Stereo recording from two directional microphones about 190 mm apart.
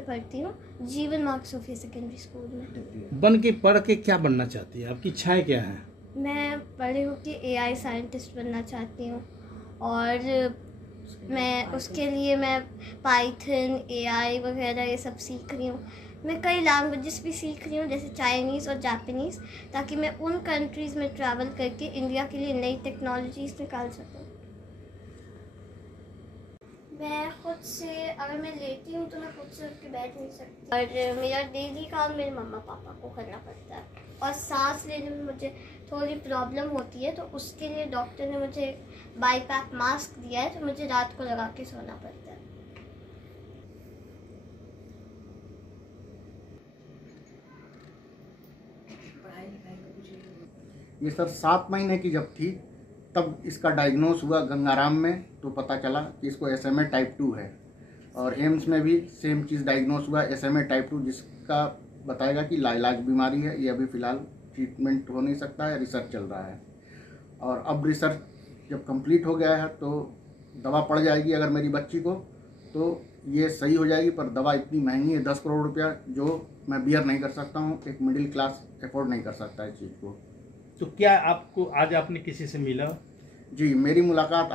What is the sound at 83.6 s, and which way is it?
Speech, 10° left (ahead or behind).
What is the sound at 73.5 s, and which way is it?
Speech, 10° left (ahead or behind).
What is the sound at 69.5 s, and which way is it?
Speech, 10° left (ahead or behind).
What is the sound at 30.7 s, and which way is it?
A woman's voice, 5° right (ahead or behind).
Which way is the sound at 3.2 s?
55° right (ahead or behind).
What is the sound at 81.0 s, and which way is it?
Speech, 50° left (ahead or behind).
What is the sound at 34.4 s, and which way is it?
A woman's voice, 5° right (ahead or behind).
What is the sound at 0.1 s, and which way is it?
A woman's voice, centre (ahead or behind).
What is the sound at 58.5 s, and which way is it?
Speech, 10° left (ahead or behind).